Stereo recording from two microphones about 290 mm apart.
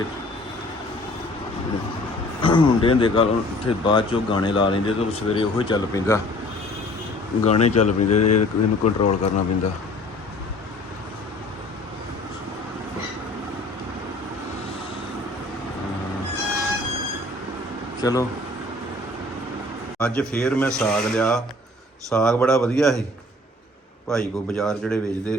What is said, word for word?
ਮੁੰਡੇ ਦੇ ਗੱਲ ਉੱਥੇ ਬਾਅਦ ਚੋਂ ਗਾਣੇ ਲਾ ਲੈਂਦੇ ਤੇ ਸਵੇਰੇ ਉਹ ਚੱਲ ਪੈਂਦਾ, ਗਾਣੇ ਚੱਲ ਪੈਂਦੇ, ਇਹਨੂੰ ਕੰਟਰੋਲ ਕਰਨਾ ਪੈਂਦਾ। ਚਲੋ ਅੱਜ ਫੇਰ ਮੈਂ ਸਾਗ ਲਿਆ, ਸਾਗ ਬੜਾ ਵਧੀਆ ਸੀ ਭਾਈ ਕੋ ਬਾਜ਼ਾਰ ਜਿਹੜੇ ਵੇਚਦੇ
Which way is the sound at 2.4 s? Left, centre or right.
Centre.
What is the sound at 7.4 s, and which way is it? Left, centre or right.
A man's voice, left.